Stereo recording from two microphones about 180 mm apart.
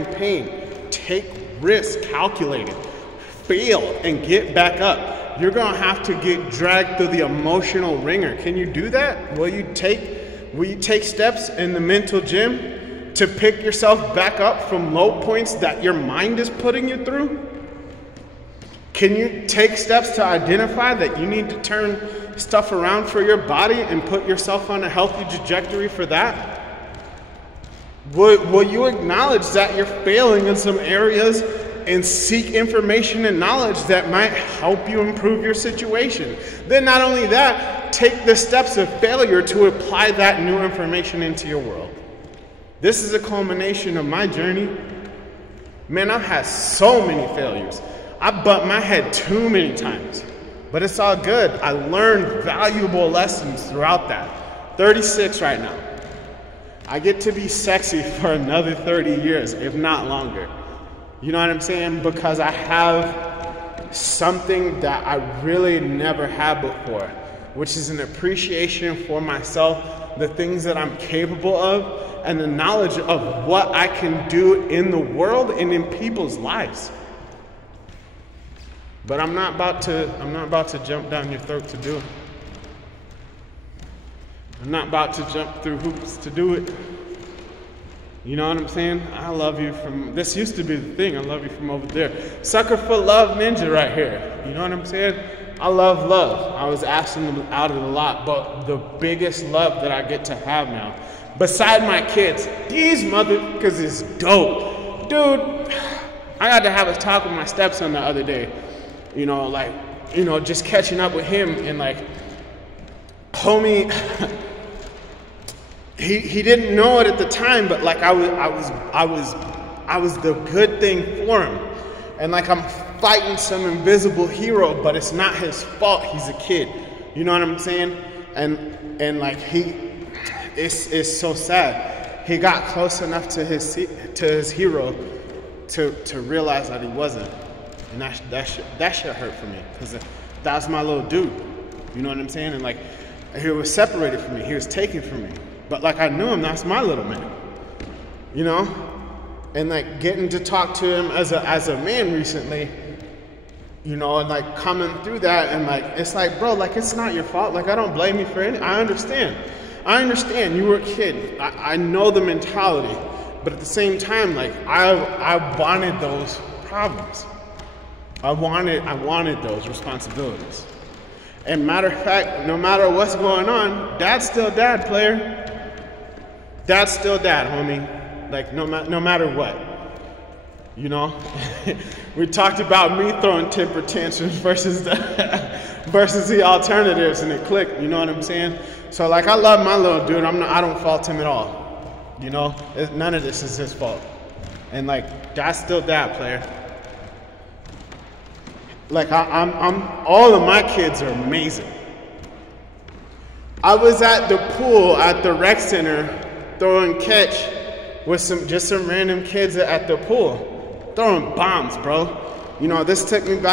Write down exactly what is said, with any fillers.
pain, take risks, calculate it, fail, and get back up. You're gonna have to get dragged through the emotional ringer. Can you do that? Will you take, will you take steps in the mental gym to pick yourself back up from low points that your mind is putting you through? Can you take steps to identify that you need to turn stuff around for your body and put yourself on a healthy trajectory for that? Will, will you acknowledge that you're failing in some areas and seek information and knowledge that might help you improve your situation? Then not only that, take the steps of failure to apply that new information into your world. This is a culmination of my journey. Man, I've had so many failures. I bumped my head too many times, but it's all good. I learned valuable lessons throughout that. thirty-six right now. I get to be sexy for another thirty years, if not longer. You know what I'm saying? Because I have something that I really never had before, which is an appreciation for myself, the things that I'm capable of, and the knowledge of what I can do in the world and in people's lives. But I'm not about to, I'm not about to jump down your throat to do it. I'm not about to jump through hoops to do it. You know what I'm saying? I love you from, this used to be the thing, I love you from over there. Sucker for love ninja right here. You know what I'm saying? I love love. I was asking them out of a lot, but the biggest love that I get to have now, beside my kids, these motherfuckers is dope. Dude, I got to have a talk with my stepson the other day. You know, like, you know, just catching up with him and like, homie, he he didn't know it at the time, but like I was I was I was I was the good thing for him. And like I'm fighting some invisible hero, but it's not his fault. He's a kid. You know what I'm saying? And and like he it's it's so sad. He got close enough to his to his hero to to realize that he wasn't. And that, that, shit, that shit hurt for me, because that was my little dude. You know what I'm saying? And like, he was separated from me. He was taken from me. But like, I knew him, that's my little man. You know? And like, getting to talk to him as a, as a man recently, you know, and like coming through that, and like, it's like, bro, like, it's not your fault. Like, I don't blame you for anything. I understand. I understand. You were a kid. I, I know the mentality. But at the same time, like, I, I wanted those problems. I wanted, I wanted those responsibilities. And matter of fact, no matter what's going on, dad's still dad, player. Dad's still dad, homie. Like, no, ma no matter what. You know? We talked about me throwing temper tantrums versus the, versus the alternatives, and it clicked, you know what I'm saying? So, like, I love my little dude. I'm not, I don't fault him at all. You know? It's, none of this is his fault. And, like, dad's still dad, player. Like, I, I'm, I'm, all of my kids are amazing. I was at the pool at the rec center throwing catch with some, just some random kids at the pool, throwing bombs, bro. You know, this took me back.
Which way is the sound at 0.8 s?
10° right (ahead or behind).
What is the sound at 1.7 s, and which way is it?
A man's voice, 15° right (ahead or behind).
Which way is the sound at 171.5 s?
10° right (ahead or behind).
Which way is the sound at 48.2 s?
15° right (ahead or behind).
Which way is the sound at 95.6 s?
15° right (ahead or behind).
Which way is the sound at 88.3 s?
10° right (ahead or behind).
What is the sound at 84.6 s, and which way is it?
A man's voice, 10° right (ahead or behind).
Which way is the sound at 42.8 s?
10° right (ahead or behind).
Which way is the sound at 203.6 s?
20° right (ahead or behind).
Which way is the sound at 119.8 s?
15° right (ahead or behind).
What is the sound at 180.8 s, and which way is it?
A man's voice, 15° right (ahead or behind).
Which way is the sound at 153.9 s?
15° right (ahead or behind).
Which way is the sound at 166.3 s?
15° right (ahead or behind).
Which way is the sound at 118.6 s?
15° right (ahead or behind).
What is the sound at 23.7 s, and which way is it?
A man's voice, 15° right (ahead or behind).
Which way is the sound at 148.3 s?
15° right (ahead or behind).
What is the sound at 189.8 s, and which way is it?
A man's voice, 15° right (ahead or behind).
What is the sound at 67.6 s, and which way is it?
A man's voice, 20° right (ahead or behind).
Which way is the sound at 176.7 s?
10° right (ahead or behind).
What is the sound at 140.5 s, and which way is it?
A man's voice, 15° right (ahead or behind).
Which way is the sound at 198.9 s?
15° right (ahead or behind).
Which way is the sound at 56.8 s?
15° right (ahead or behind).